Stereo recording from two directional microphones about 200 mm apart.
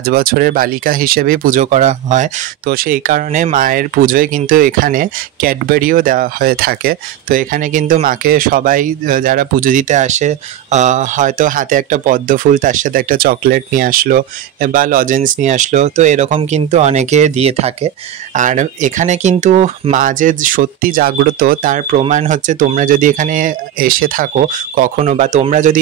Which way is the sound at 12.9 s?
45° right (ahead or behind).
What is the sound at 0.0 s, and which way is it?
Speech, 45° right (ahead or behind).